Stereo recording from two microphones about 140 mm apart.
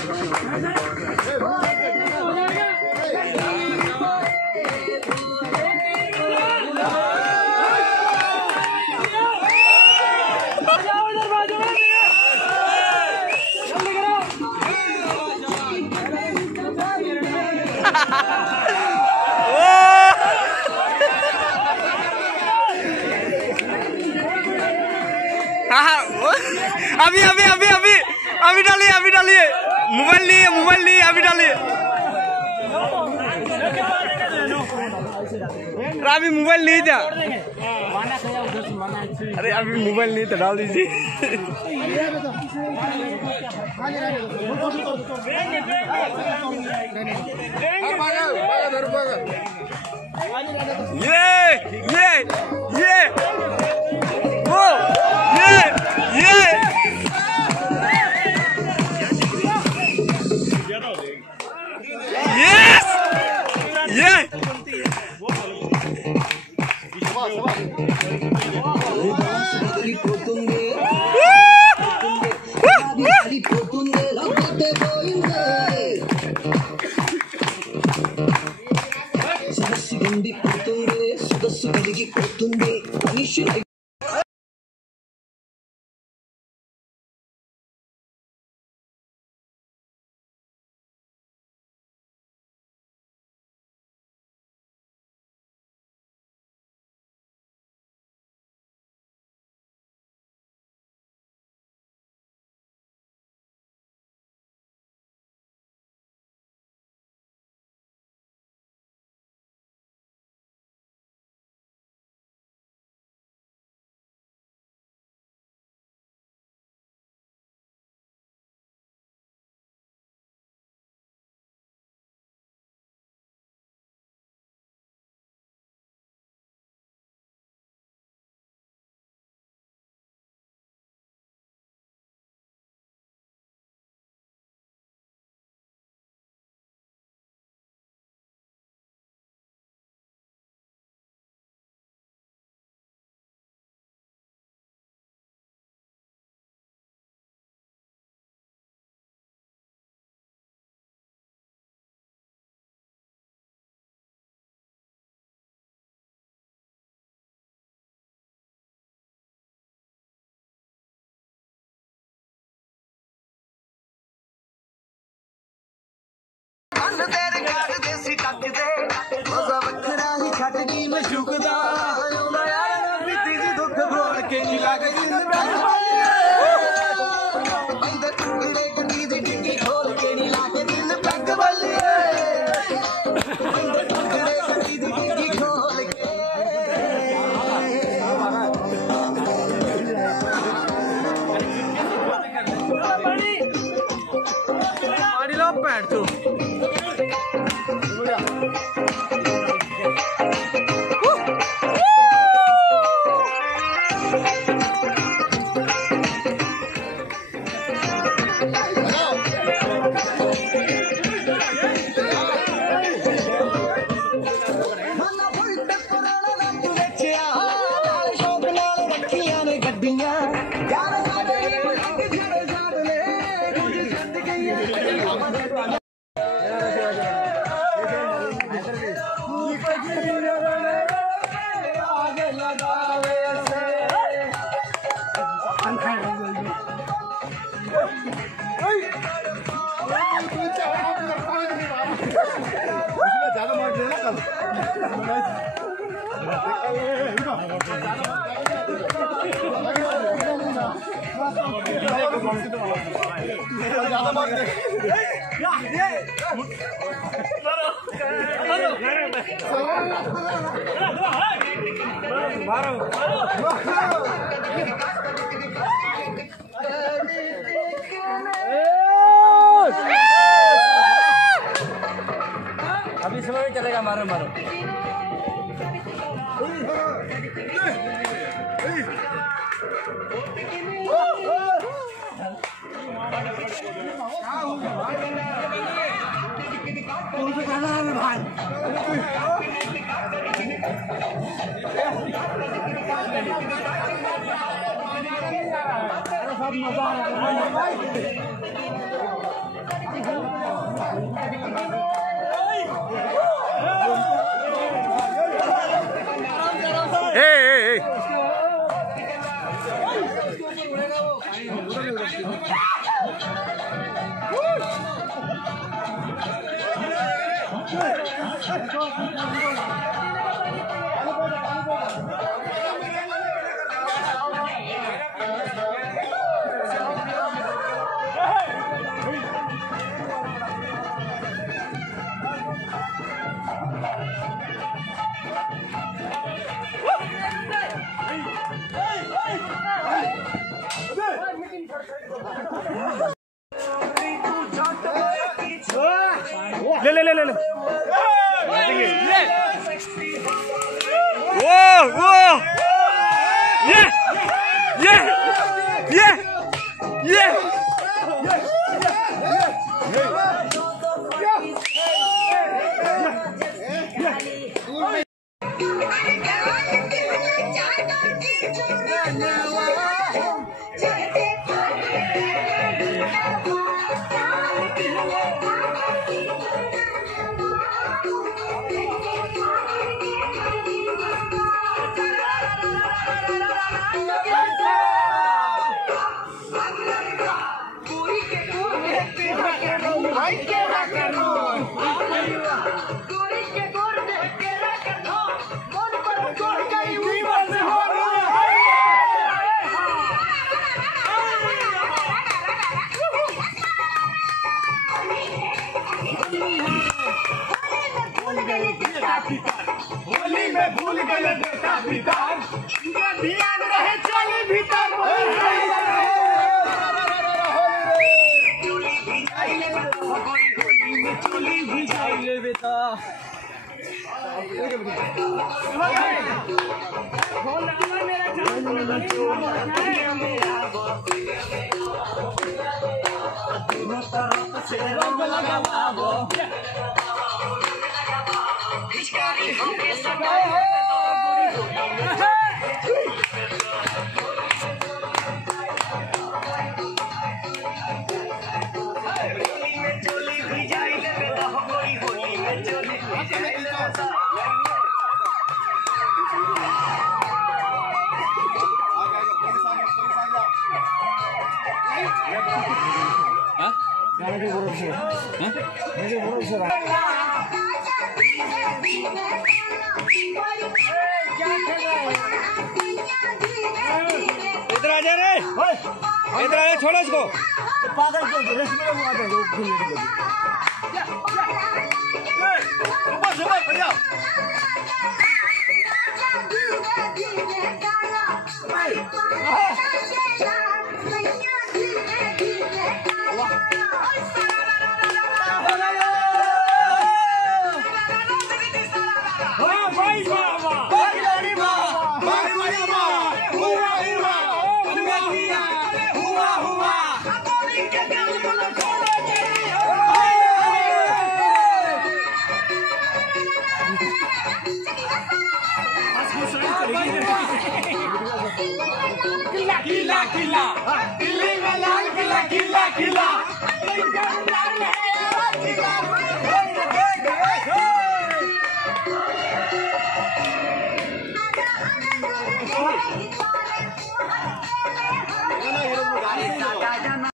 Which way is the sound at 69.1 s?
5° right (ahead or behind).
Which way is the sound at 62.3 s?
Centre (ahead or behind).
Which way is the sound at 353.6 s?
10° left (ahead or behind).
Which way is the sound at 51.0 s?
15° left (ahead or behind).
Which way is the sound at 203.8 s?
5° right (ahead or behind).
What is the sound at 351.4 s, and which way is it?
Chop, 5° left (ahead or behind).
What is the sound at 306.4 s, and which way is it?
Chatter, 35° left (ahead or behind).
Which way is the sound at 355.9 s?
20° left (ahead or behind).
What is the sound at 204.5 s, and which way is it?
Music, 15° left (ahead or behind).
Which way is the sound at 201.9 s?
30° right (ahead or behind).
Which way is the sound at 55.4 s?
Centre (ahead or behind).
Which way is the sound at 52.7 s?
15° left (ahead or behind).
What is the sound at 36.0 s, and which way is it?
A man's voice, centre (ahead or behind).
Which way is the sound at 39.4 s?
15° right (ahead or behind).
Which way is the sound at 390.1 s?
5° left (ahead or behind).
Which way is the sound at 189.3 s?
75° left (ahead or behind).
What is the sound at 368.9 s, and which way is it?
Music, 5° right (ahead or behind).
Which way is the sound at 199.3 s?
5° right (ahead or behind).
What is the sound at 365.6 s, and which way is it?
Music, 90° right.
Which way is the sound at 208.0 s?
15° left (ahead or behind).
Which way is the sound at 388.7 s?
5° left (ahead or behind).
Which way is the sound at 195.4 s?
10° right (ahead or behind).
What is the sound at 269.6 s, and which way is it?
Crowd, 5° right (ahead or behind).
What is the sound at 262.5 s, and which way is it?
Speech, centre (ahead or behind).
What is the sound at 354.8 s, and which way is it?
Run, 15° left (ahead or behind).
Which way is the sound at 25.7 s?
5° left (ahead or behind).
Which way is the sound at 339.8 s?
Centre (ahead or behind).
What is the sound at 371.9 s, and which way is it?
Music, 90° right.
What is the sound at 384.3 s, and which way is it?
Dog, 5° right (ahead or behind).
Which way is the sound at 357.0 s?
15° left (ahead or behind).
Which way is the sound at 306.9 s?
20° left (ahead or behind).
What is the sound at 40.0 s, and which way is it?
A man's voice, 25° right (ahead or behind).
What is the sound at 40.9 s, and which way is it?
A man's voice, 5° left (ahead or behind).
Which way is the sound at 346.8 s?
15° left (ahead or behind).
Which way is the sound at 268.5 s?
55° right (ahead or behind).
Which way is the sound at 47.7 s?
60° left (ahead or behind).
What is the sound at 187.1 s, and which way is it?
Music, 55° left (ahead or behind).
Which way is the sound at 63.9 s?
Centre (ahead or behind).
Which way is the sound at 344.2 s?
40° right (ahead or behind).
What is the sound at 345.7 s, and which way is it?
Chop, 90° left.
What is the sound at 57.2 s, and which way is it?
Music, 40° left (ahead or behind).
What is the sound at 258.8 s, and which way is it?
Chatter, 55° left (ahead or behind).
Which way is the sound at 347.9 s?
35° right (ahead or behind).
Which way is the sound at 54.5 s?
15° left (ahead or behind).